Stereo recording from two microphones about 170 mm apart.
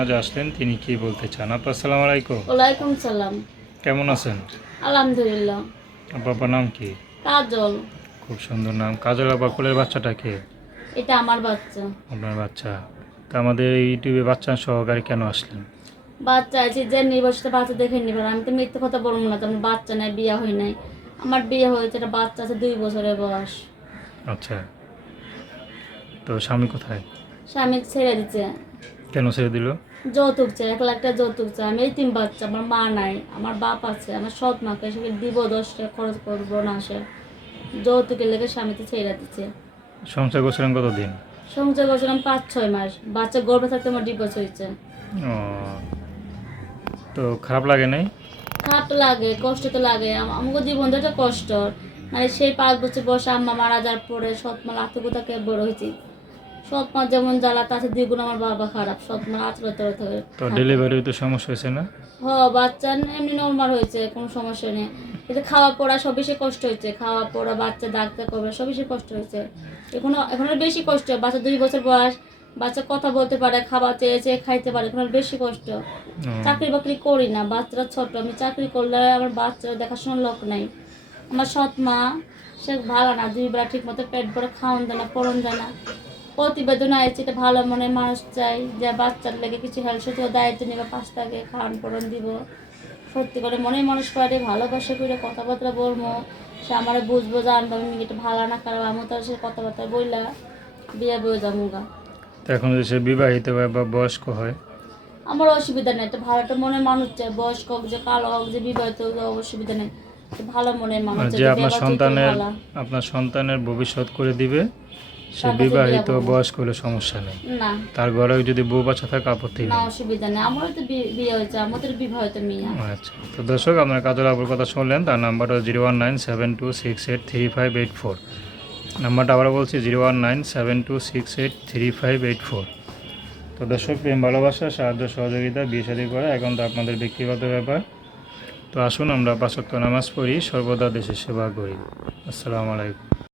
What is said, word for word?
আজ আসলেন, তিনি কি বলতে চান? আপা আসসালামু আলাইকুম। ওয়ালাইকুম সালাম। কেমন আছেন? আলহামদুলিল্লাহ। আপনার নাম কি? কাজল। খুব সুন্দর নাম। কাজল আপা, কোলের বাচ্চাটা কে? এটা আমার বাচ্চা। আপনার বাচ্চা? তা আমাদের ইউটিউবে বাচ্চা সহকারে কেন আসলেন? বাচ্চা আছে যে নির্বাচিত বাচ্চা দেখে নিবার। আমি তো মিথ্যে কথা বলবো না, তোমার বাচ্চা নাই, বিয়ে হয় নাই। আমার বিয়ে হয়েছে, একটা বাচ্চা আছে দুই বছরের বয়স। আচ্ছা, তো স্বামী কোথায়? স্বামী ছেড়ে দিচ্ছে। কেন ছেড়ে দিল? যৌতুক চাই, এক লাখ টাকা যৌতুক চাই। আমি এই তিন বাচ্চা, আমার মা নাই, আমার বাপ আছে, আমার সৎ মাকে সেখানে দিব, দশ টাকা খরচ করবো না, সে যৌতুকের লেগে স্বামীতে ছেড়ে দিচ্ছে। সংসার করছিলাম কতদিন? সংসার করছিলাম পাঁচ ছয় মাস। বাচ্চা গর্ভে থাকতে আমার ডিভোর্স হয়েছে। ও, তো খারাপ লাগে নাই? খারাপ তো লাগে, কষ্ট তো লাগে। আমাকে জীবনটা তো কষ্ট। মানে সেই পাঁচ বছর বয়সে আম্মা মারা যাওয়ার পরে সৎ মা আত্মকতাকে বড় হয়েছি। সৎ মা যেমন জ্বালা, তাতে দ্বিগুণ আমার বাবা খারাপ। সৎ মা আত্মকতা থাকে। তো ডেলিভারি তো সমস্যা হয়েছে না? হ্যাঁ, বাচ্চা এমনি নর্মাল হয়েছে, কোনো সমস্যা নেই। কিন্তু খাওয়া পড়া সব বেশি কষ্ট হয়েছে। খাওয়া পড়া, বাচ্চা ডাক্তার করবে, সব বেশি কষ্ট হয়েছে। এখনো এখন বেশি কষ্ট। বাচ্চা দুই বছর বয়স, বাচ্চা কথা বলতে পারে, খাবার চেয়েছে খাইতে পারে, এখন বেশি কষ্ট। চাকরি বাকরি করি না, বাচ্চারা ছোট। আমি চাকরি করলে আমার বাচ্চারা দেখাশোনার লোক নাই। আমার সৎ মা সে ভালো না, দুই বেলা ঠিক মতো পেট ভরে খাওয়ান দেয় না, পড়ন দেয় না। প্রতিবেদন আসছে, এটা ভালো মনে মানুষ চাই যে বাচ্চার লেগে কিছু হেল্প সত্যি দায়িত্ব নেবে, পাঁচ টাকা খাওয়ান পড়ন দিব। সত্যি করে মনে মানুষ পারে, ভালোবাসা করে কথাবার্তা বলবো, সে আমার বুঝবো, জানবো আমি এটা ভালো না খারাপ। আমি তার সে কথাবার্তা বললা বিয়ে বয়ে যাবো গা। এখন যদি সে বিবাহিত হয় বা বয়স্ক হয়, আমার অসুবিধা নেই। একটা ভালো একটা মনে মানুষ চাই, বয়স্ক হোক যে কালো হোক যে বিবাহিত হোক, অসুবিধা নেই। ভালো মনে মানুষ যে আপনার সন্তানের আপনার সন্তানের ভবিষ্যৎ করে দিবে, সে বিবাহিত বয়স্ক হলে সমস্যা নেই। না, তার ঘরে যদি বউ বাচ্চা থাকে আপত্তি নেই, অসুবিধা নেই। আমারও তো বিয়ে হয়েছে, আমাদের বিবাহিত মেয়ে। আচ্ছা, তো দর্শক আপনার কাজল আপুর কথা শুনলেন। তার নাম্বারটা zero one nine seven two six eight three five eight four. নাম্বারটা আবার বলছি, zero one nine seven two six eight three five eight four. তো দর্শক, প্রেম ভালোবাসা, সাহায্য সহযোগিতা, বিয়ে শাদী করা এখন তো আপনাদের ব্যক্তিগত ব্যাপার। তো আসুন আমরা পাঁচ ওয়াক্ত নামাজ পড়ি, সর্বদা দেশের সেবা করি। আসসালামু আলাইকুম।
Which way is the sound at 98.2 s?
35° left (ahead or behind).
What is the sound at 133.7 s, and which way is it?
Speech, 10° left (ahead or behind).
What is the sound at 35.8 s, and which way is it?
A woman's voice, 30° left (ahead or behind).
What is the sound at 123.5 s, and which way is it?
Speech, centre (ahead or behind).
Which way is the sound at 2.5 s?
30° left (ahead or behind).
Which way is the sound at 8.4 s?
5° right (ahead or behind).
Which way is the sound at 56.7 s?
40° left (ahead or behind).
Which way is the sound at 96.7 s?
35° left (ahead or behind).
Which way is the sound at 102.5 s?
5° right (ahead or behind).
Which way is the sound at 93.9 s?
35° left (ahead or behind).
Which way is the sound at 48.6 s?
35° left (ahead or behind).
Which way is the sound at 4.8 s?
30° left (ahead or behind).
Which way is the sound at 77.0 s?
35° left (ahead or behind).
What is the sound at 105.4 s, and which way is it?
Speech, 35° left (ahead or behind).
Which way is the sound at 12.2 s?
5° right (ahead or behind).